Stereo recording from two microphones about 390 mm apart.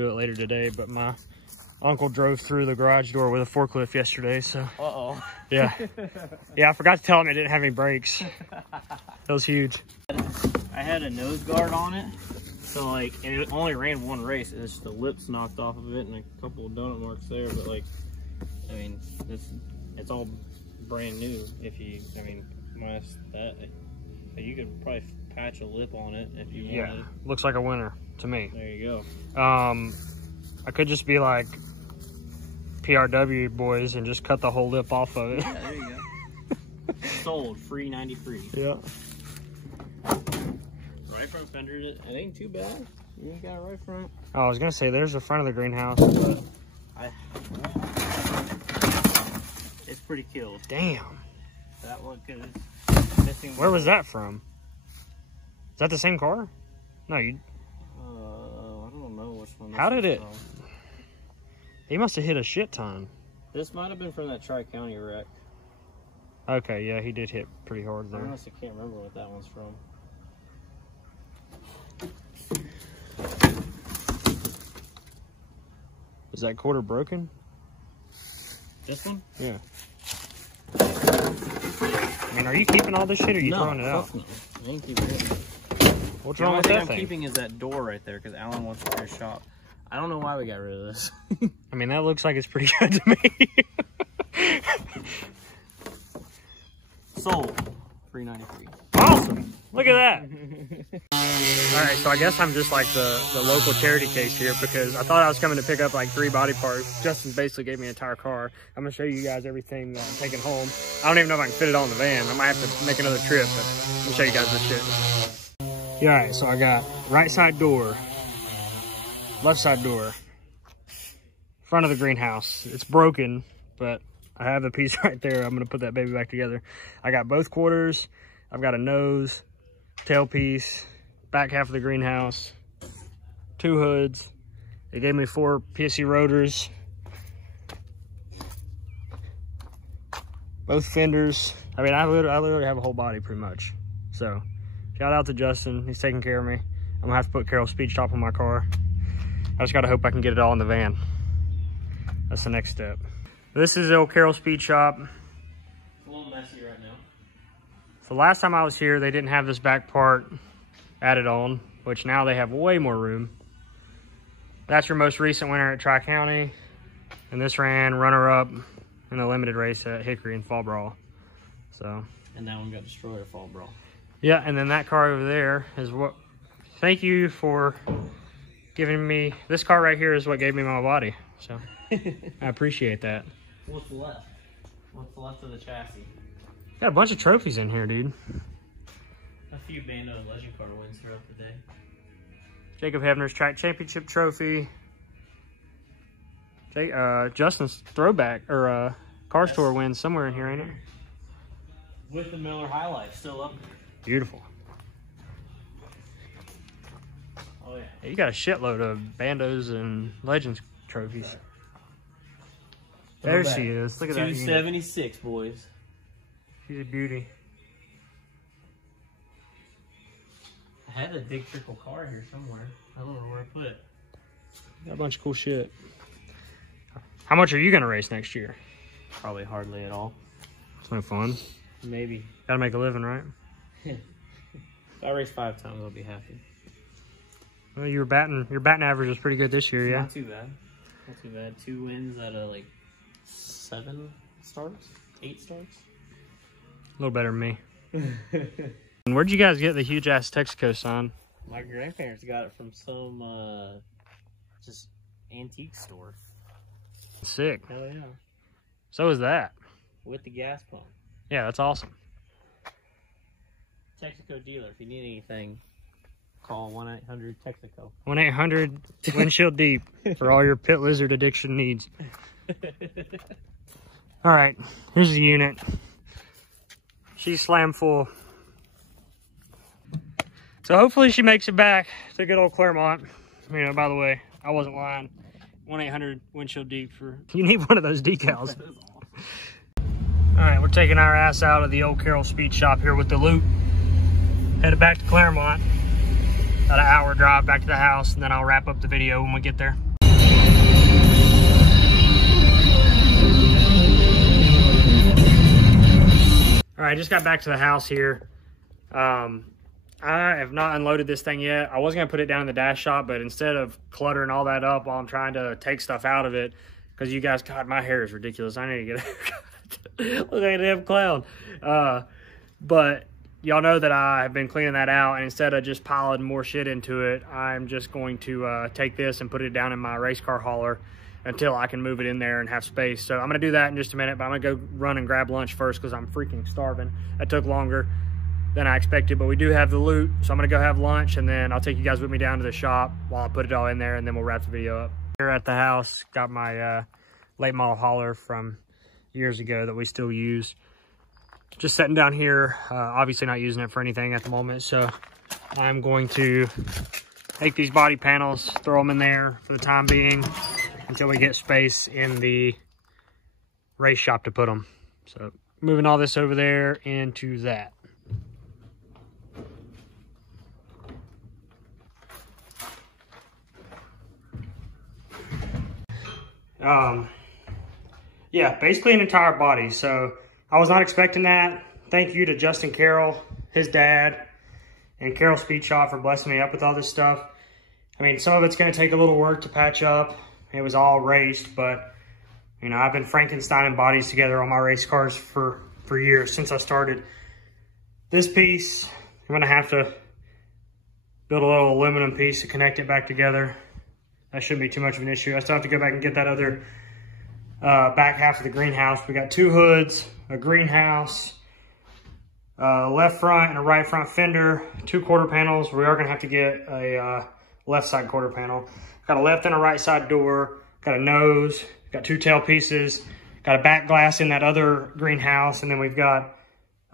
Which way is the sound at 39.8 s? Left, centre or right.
Centre.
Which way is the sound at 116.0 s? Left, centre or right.
Centre.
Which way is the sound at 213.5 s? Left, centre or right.
Centre.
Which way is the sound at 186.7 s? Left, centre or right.
Centre.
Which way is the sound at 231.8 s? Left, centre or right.
Right.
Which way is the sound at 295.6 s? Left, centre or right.
Right.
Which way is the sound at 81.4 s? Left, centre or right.
Centre.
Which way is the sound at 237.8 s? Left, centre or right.
Centre.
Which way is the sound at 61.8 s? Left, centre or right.
Centre.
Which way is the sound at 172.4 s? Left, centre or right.
Right.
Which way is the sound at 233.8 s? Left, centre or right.
Right.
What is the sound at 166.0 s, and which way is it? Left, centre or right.
Speech, centre.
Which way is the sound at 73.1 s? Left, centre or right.
Centre.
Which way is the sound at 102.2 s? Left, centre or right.
Centre.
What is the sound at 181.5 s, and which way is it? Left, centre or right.
Speech, right.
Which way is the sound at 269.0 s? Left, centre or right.
Right.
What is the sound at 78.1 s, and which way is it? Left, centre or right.
Zipper, centre.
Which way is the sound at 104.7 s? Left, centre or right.
Centre.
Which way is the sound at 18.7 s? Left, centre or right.
Centre.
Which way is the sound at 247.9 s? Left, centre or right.
Right.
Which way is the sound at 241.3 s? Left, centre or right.
Right.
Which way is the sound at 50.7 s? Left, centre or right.
Centre.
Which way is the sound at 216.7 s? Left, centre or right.
Centre.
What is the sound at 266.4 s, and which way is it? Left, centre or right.
A man's voice, centre.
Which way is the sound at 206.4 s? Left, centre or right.
Centre.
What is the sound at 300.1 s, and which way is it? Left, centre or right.
Music, centre.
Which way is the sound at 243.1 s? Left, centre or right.
Centre.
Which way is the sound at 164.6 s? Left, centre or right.
Centre.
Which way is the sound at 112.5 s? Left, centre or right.
Right.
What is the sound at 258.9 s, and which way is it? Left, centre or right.
Speech, centre.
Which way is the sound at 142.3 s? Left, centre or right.
Centre.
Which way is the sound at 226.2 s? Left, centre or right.
Centre.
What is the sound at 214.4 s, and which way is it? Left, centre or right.
Speech, centre.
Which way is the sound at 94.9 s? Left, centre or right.
Centre.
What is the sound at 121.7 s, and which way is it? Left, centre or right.
Speech, centre.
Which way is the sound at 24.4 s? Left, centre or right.
Centre.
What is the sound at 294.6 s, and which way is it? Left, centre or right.
Speech, centre.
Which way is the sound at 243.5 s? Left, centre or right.
Centre.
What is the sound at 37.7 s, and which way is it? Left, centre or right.
Speech, centre.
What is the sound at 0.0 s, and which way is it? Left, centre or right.
Speech, centre.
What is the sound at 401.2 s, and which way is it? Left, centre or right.
A man's voice, centre.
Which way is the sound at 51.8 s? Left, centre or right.
Centre.